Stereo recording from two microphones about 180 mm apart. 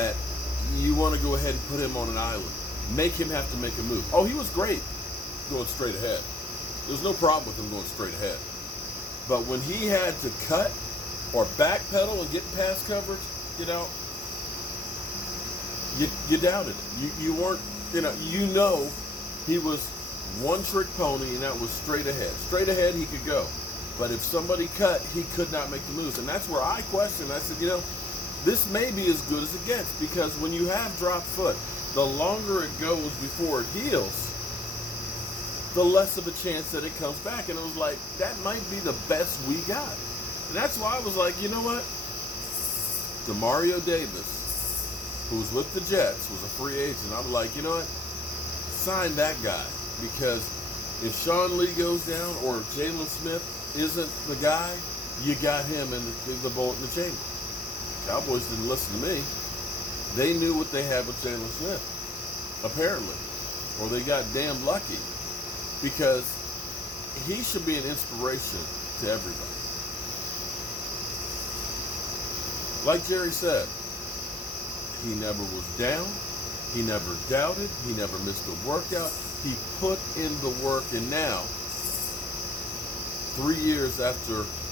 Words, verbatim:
that you want to go ahead and put him on an island. Make him have to make a move. Oh, he was great going straight ahead. There's no problem with him going straight ahead. But when he had to cut or backpedal and get past coverage, you know, you, you doubted it. You, you weren't, you know, you know he was one trick pony, and that was straight ahead. Straight ahead he could go. But if somebody cut, he could not make the moves. And that's where I questioned. I said, you know, this may be as good as it gets, because when you have drop foot, the longer it goes before it heals, the less of a chance that it comes back. And it was like, that might be the best we got. And that's why I was like, you know what? Demario Davis, who was with the Jets, was a free agent. I'm like, you know what? Sign that guy. Because if Sean Lee goes down or if Jalen Smith isn't the guy, you got him in the, the bullet in the chamber. Cowboys didn't listen to me. They knew what they had with Jalen Smith, apparently. Or they got damn lucky, because he should be an inspiration to everybody. Like Jerry said, he never was down. He never doubted. He never missed a workout. He put in the work, and now, three years after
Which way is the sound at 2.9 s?
15° left (ahead or behind).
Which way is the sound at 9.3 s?
15° left (ahead or behind).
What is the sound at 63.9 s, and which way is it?
Speech, 15° left (ahead or behind).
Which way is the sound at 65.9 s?
15° left (ahead or behind).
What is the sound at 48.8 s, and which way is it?
Speech, 15° left (ahead or behind).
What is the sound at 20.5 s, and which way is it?
Speech, 15° left (ahead or behind).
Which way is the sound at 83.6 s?
15° left (ahead or behind).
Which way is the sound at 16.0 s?
15° left (ahead or behind).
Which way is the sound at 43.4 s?
15° left (ahead or behind).